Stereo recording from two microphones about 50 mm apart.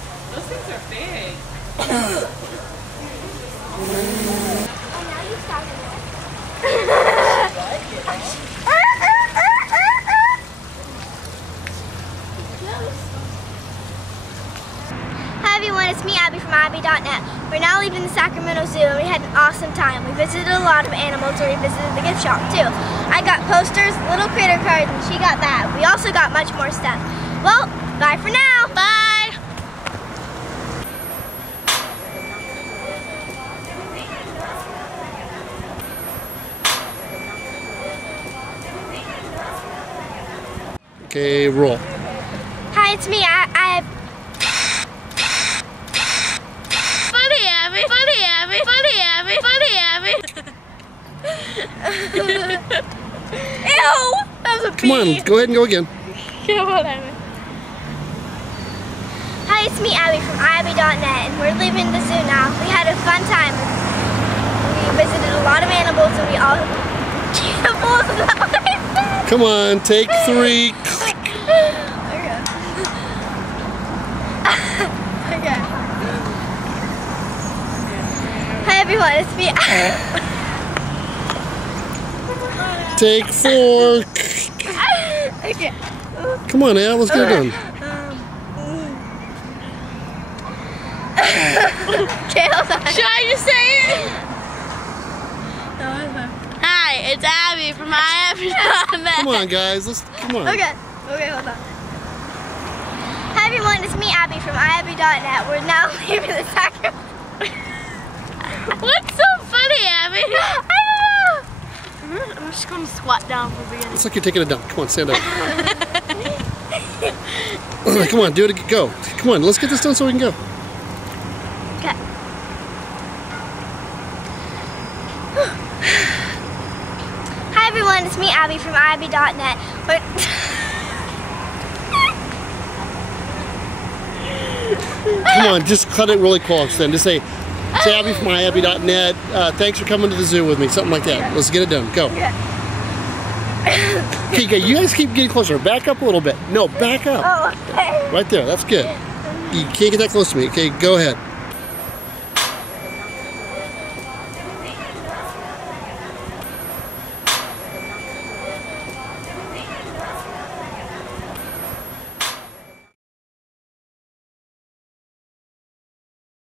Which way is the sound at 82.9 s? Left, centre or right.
Centre.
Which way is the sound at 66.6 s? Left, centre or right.
Centre.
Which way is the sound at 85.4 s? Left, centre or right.
Centre.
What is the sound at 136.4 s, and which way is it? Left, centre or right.
Speech, centre.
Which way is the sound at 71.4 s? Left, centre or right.
Right.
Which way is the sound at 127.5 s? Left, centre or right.
Centre.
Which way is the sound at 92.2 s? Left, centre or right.
Centre.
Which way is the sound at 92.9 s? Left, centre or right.
Centre.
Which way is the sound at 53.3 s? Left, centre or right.
Centre.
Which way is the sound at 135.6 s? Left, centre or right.
Centre.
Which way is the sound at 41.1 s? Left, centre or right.
Centre.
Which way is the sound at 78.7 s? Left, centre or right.
Centre.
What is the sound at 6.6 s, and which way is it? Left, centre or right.
Dog, left.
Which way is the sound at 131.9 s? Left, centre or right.
Centre.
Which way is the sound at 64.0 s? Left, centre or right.
Right.